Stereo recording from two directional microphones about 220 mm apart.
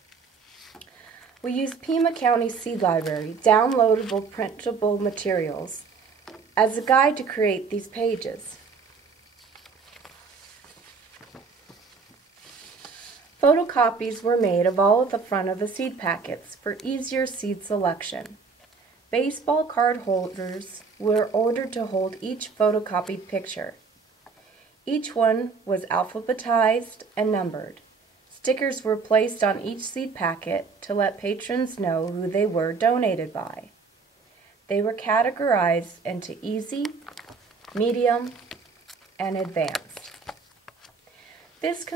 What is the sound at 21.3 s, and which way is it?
Speech, 15° left (ahead or behind).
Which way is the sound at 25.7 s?
5° left (ahead or behind).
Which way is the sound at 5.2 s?
15° left (ahead or behind).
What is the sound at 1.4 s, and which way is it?
Speech, 5° left (ahead or behind).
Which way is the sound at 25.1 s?
20° left (ahead or behind).